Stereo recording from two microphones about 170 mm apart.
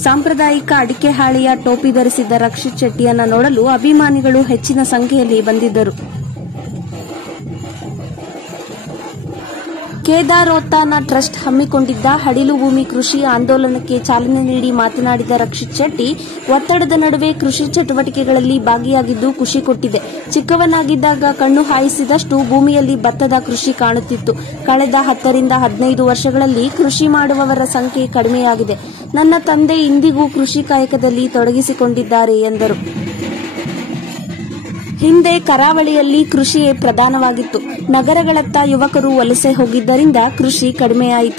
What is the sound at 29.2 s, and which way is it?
A woman's voice, 35° left (ahead or behind).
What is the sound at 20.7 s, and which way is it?
A woman's voice, 35° left (ahead or behind).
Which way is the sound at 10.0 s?
30° left (ahead or behind).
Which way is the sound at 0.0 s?
60° left (ahead or behind).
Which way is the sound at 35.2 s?
35° left (ahead or behind).